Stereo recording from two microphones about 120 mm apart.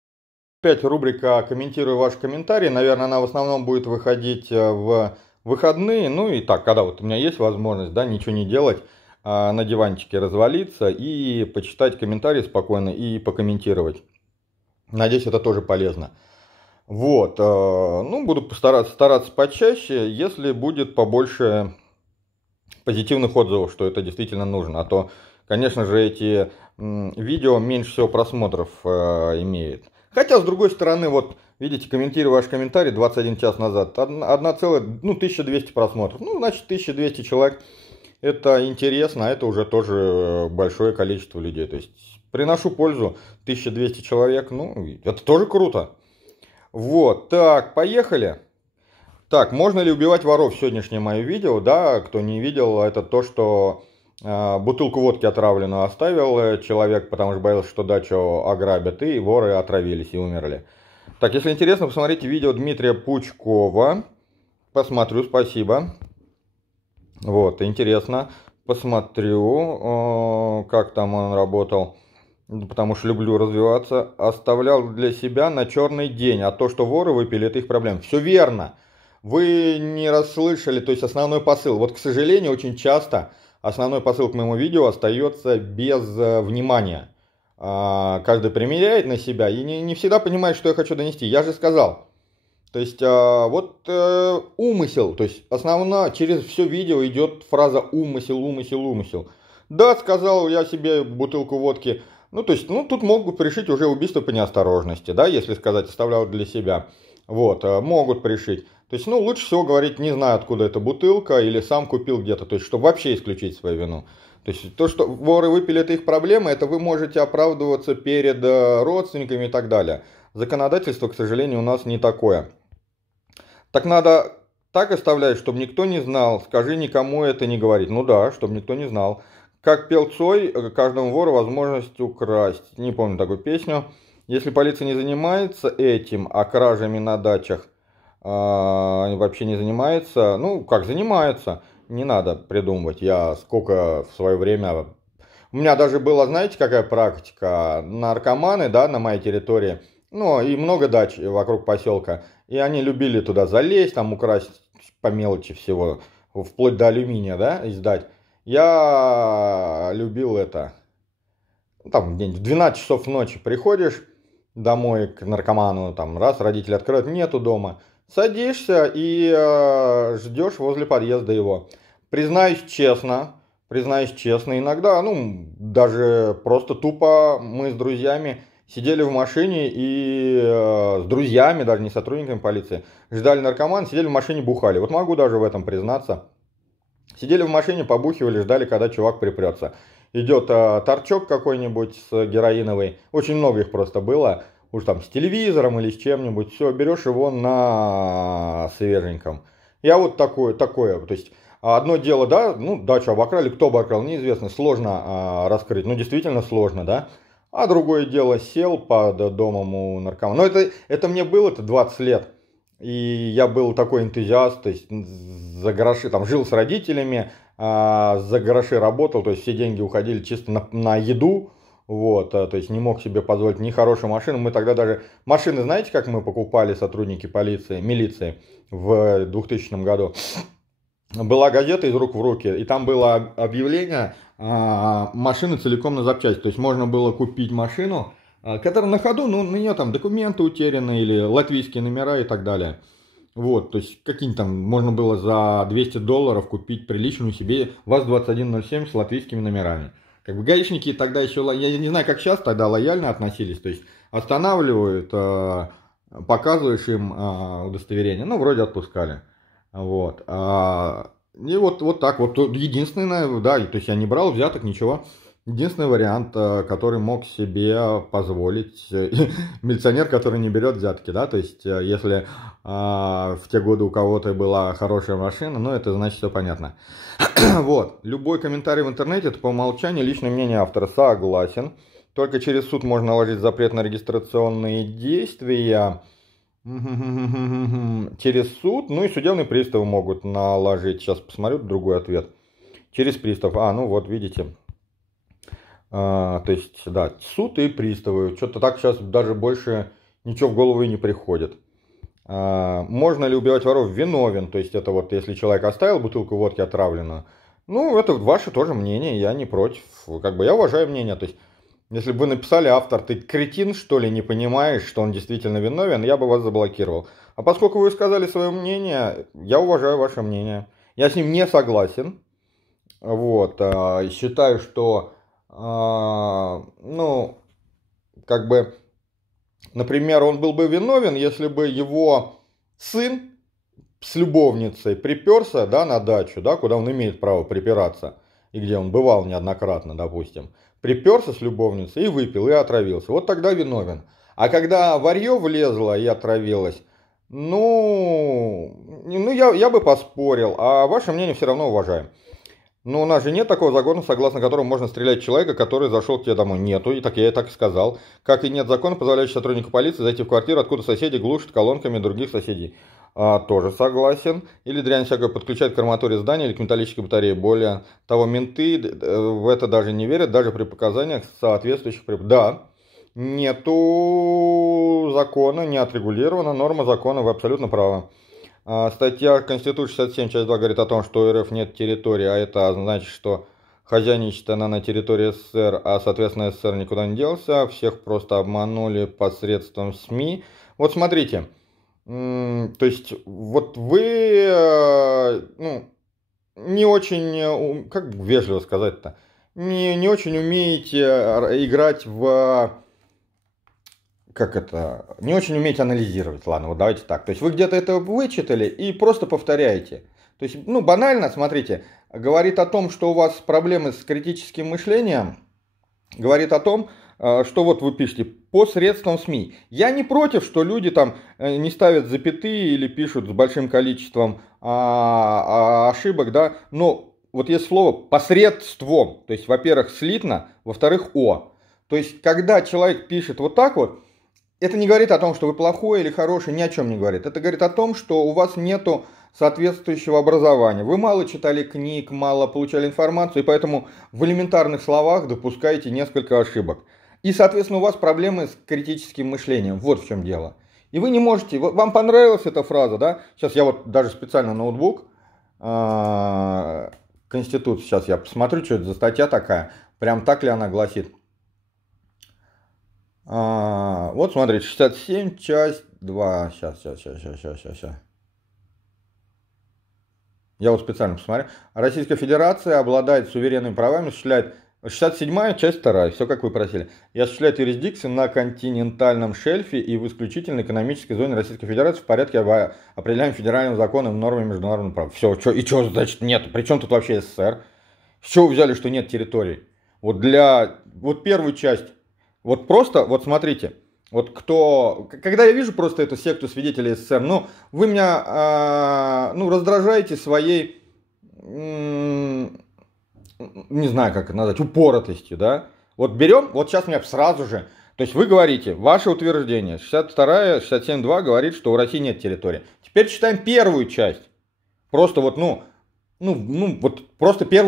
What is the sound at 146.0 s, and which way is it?
Speech, 5° left (ahead or behind).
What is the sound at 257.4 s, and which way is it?
Speech, 50° left (ahead or behind).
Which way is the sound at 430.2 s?
10° left (ahead or behind).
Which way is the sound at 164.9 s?
25° right (ahead or behind).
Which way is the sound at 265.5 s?
35° left (ahead or behind).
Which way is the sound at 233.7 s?
45° left (ahead or behind).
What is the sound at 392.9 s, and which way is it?
Speech, 10° left (ahead or behind).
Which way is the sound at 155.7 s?
25° right (ahead or behind).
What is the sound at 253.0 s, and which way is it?
Speech, 65° left (ahead or behind).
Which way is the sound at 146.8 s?
25° right (ahead or behind).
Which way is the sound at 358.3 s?
35° right (ahead or behind).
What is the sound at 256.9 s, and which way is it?
Speech, 25° left (ahead or behind).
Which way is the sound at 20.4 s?
10° right (ahead or behind).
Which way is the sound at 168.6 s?
25° right (ahead or behind).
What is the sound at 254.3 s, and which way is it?
Speech, 30° left (ahead or behind).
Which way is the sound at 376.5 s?
30° right (ahead or behind).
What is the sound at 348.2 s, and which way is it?
Speech, 25° right (ahead or behind).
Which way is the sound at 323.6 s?
20° left (ahead or behind).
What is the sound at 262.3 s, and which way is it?
Speech, 55° left (ahead or behind).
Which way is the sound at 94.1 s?
35° right (ahead or behind).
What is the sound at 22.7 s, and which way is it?
Speech, 20° right (ahead or behind).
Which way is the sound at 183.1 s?
25° right (ahead or behind).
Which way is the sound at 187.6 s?
20° right (ahead or behind).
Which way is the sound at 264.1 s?
55° left (ahead or behind).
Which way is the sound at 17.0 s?
25° right (ahead or behind).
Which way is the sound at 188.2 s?
20° right (ahead or behind).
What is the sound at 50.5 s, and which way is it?
Speech, 25° right (ahead or behind).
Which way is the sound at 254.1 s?
90° left.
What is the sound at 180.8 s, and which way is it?
Speech, 5° left (ahead or behind).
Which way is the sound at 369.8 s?
30° right (ahead or behind).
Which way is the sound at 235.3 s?
45° left (ahead or behind).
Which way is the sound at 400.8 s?
10° left (ahead or behind).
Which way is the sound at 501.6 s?
5° right (ahead or behind).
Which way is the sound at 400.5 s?
25° left (ahead or behind).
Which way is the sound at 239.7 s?
55° left (ahead or behind).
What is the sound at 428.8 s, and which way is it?
Speech, 15° right (ahead or behind).